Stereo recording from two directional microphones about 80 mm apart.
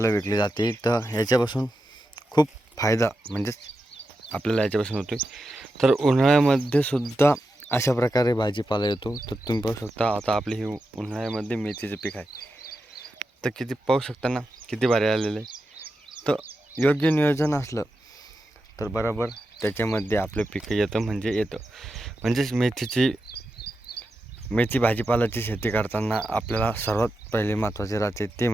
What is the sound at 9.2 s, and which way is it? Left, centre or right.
Speech, left.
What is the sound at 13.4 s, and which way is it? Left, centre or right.
Speech, centre.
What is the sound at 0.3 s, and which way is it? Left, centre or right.
Speech, left.